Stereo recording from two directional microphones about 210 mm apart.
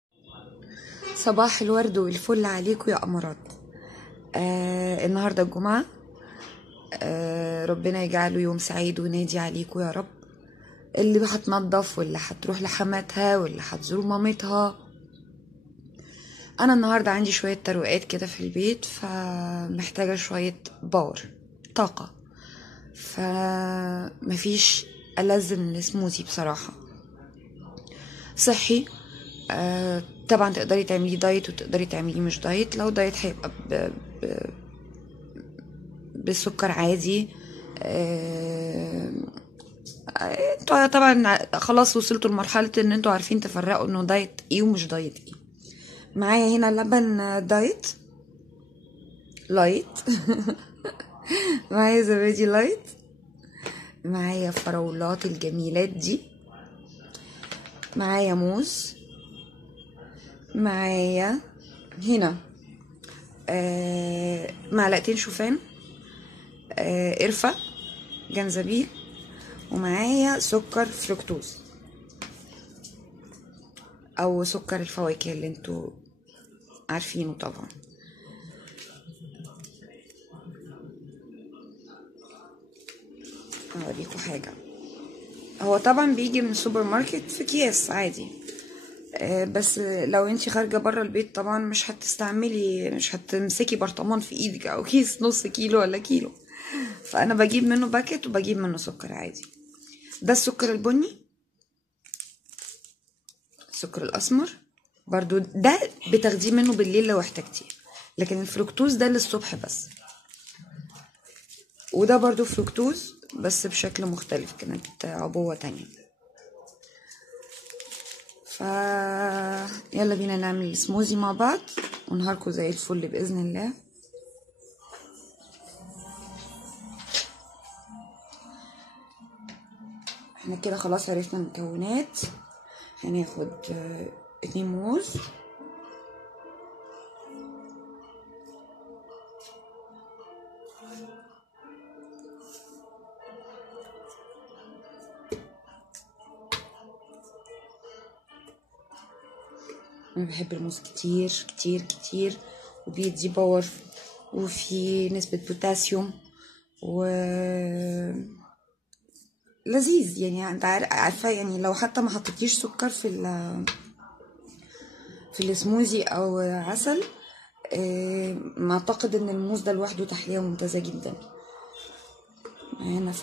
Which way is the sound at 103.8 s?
10° right (ahead or behind).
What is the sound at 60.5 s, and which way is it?
Speech, 15° right (ahead or behind).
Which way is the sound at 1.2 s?
15° right (ahead or behind).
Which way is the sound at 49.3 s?
15° right (ahead or behind).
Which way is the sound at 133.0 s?
35° right (ahead or behind).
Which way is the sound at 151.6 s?
15° right (ahead or behind).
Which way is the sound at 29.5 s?
10° right (ahead or behind).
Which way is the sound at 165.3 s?
20° right (ahead or behind).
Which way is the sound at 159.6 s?
15° right (ahead or behind).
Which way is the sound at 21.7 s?
5° right (ahead or behind).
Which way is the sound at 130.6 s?
25° right (ahead or behind).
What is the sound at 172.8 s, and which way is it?
Speech, 30° right (ahead or behind).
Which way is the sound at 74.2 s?
15° right (ahead or behind).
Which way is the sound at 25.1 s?
10° right (ahead or behind).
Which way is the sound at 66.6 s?
10° right (ahead or behind).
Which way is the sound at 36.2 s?
5° right (ahead or behind).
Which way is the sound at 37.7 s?
15° right (ahead or behind).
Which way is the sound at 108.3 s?
15° right (ahead or behind).